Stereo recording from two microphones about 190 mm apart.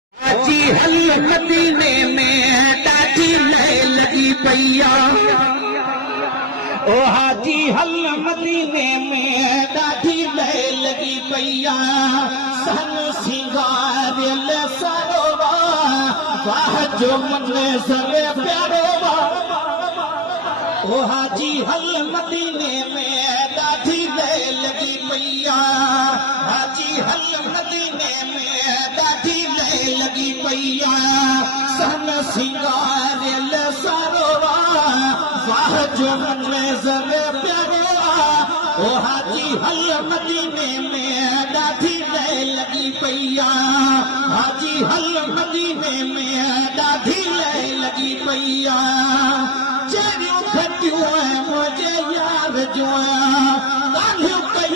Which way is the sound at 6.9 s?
40° right (ahead or behind).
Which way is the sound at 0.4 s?
65° right (ahead or behind).